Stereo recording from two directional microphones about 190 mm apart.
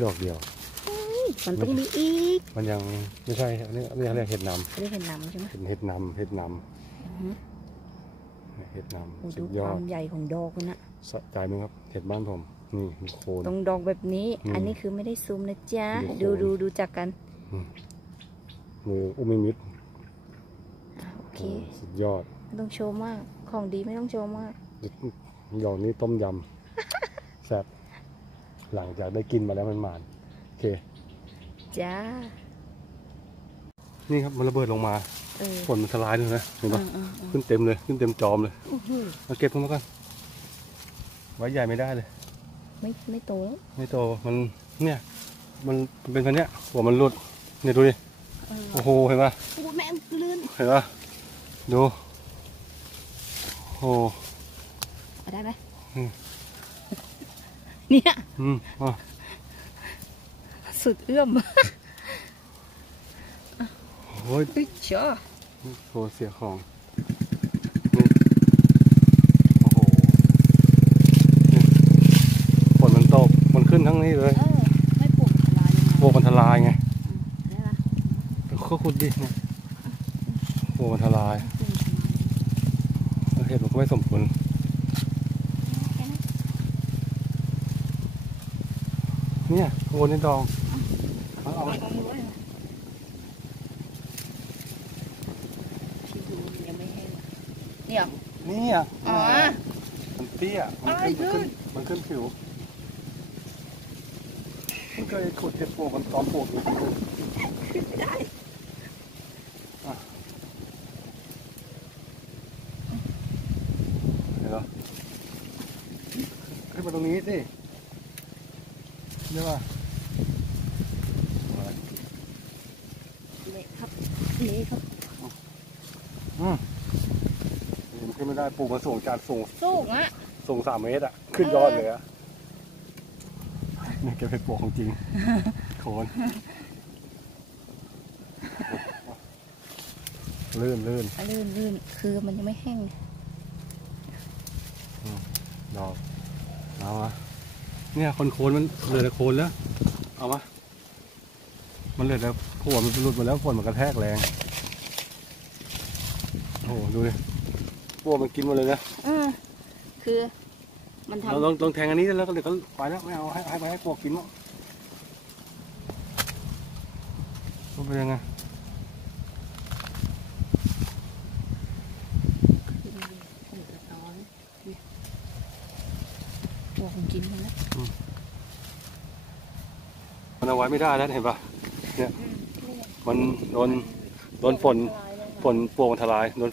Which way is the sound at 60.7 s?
45° left (ahead or behind).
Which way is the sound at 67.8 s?
55° left (ahead or behind).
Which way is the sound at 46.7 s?
Centre (ahead or behind).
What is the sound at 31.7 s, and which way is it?
A woman's voice, 5° right (ahead or behind).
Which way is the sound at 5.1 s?
15° left (ahead or behind).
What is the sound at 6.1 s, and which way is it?
Speech, 30° left (ahead or behind).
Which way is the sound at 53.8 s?
5° right (ahead or behind).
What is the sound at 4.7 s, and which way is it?
Speech, 5° right (ahead or behind).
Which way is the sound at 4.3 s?
25° right (ahead or behind).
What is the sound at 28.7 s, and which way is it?
Speech, 20° left (ahead or behind).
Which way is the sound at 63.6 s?
60° left (ahead or behind).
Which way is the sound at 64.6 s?
55° left (ahead or behind).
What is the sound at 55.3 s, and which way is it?
Speech, 45° left (ahead or behind).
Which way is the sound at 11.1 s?
25° left (ahead or behind).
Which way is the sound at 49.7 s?
35° left (ahead or behind).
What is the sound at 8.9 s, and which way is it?
Speech, 25° left (ahead or behind).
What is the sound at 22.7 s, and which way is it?
Speech, 5° right (ahead or behind).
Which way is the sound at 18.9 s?
30° left (ahead or behind).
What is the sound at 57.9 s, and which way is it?
Speech, 40° left (ahead or behind).